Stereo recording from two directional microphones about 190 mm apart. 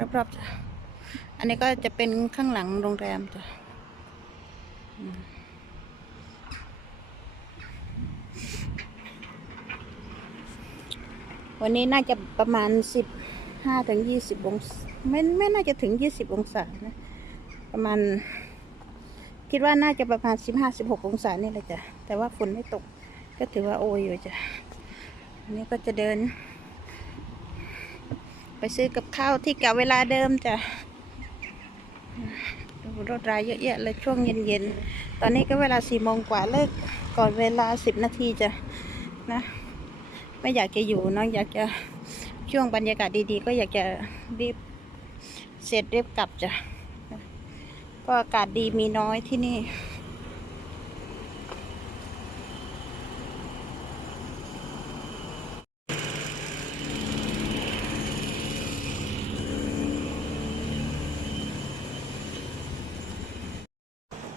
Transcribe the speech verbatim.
รอบๆอันนี้ก็จะเป็นข้างหลังโรงแรมจ้ะวันนี้น่าจะประมาณสิบห้าถึงยี่สิบองศาไม่ไม่น่าจะถึงยี่สิบองศานะประมาณคิดว่าน่าจะประมาณสิบห้าสิบหกองศานี่แหละจ้ะแต่ว่าฝนไม่ตกก็ถือว่าโออยู่จ้ะอันนี้ก็จะเดินไปซื้อกับข้าวที่เก่าเวลาเดิมจ้ะรถรายเยอะแยะเลยช่วงเย็นๆตอนนี้ก็เวลาสี่โมงกว่าเลิกก่อนเวลาสิบนาทีจ้ะนะไม่อยากจะอยู่เนาะอยากจะช่วงบรรยากาศดีๆก็อยากจะรีบเสร็จรีบกลับจ้ะก็อากาศดีมีน้อยที่นี่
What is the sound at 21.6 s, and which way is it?
Speech, 10° right (ahead or behind).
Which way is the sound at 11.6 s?
5° right (ahead or behind).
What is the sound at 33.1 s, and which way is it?
A woman's voice, centre (ahead or behind).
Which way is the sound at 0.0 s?
5° right (ahead or behind).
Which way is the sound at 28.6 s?
5° right (ahead or behind).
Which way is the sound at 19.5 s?
15° right (ahead or behind).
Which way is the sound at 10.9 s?
Centre (ahead or behind).